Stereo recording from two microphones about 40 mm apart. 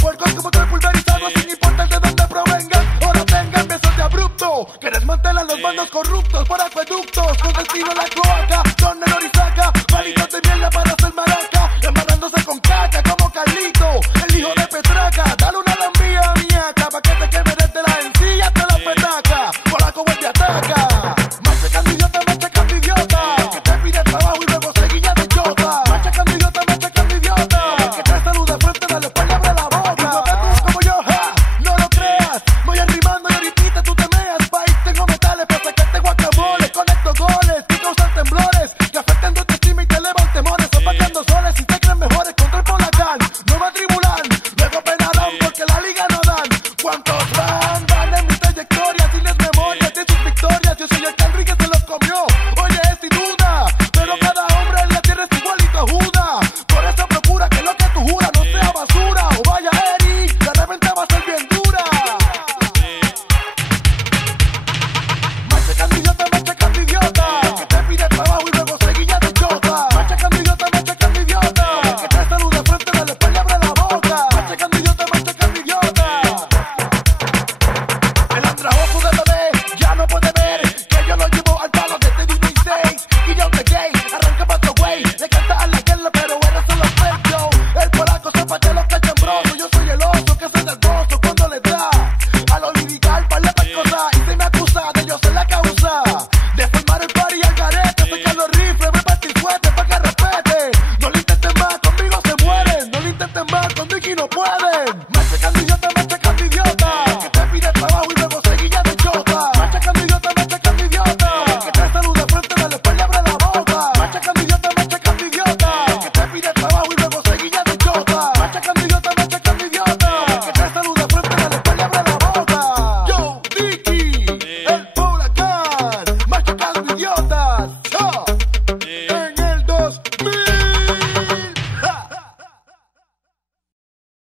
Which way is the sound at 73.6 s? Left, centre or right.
Centre.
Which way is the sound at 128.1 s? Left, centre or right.
Centre.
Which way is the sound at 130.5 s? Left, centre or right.
Right.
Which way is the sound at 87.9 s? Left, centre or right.
Centre.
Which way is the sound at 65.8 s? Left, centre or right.
Centre.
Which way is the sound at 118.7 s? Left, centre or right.
Right.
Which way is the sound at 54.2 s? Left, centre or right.
Centre.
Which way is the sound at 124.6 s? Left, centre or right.
Right.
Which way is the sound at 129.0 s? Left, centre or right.
Right.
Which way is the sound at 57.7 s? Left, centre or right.
Right.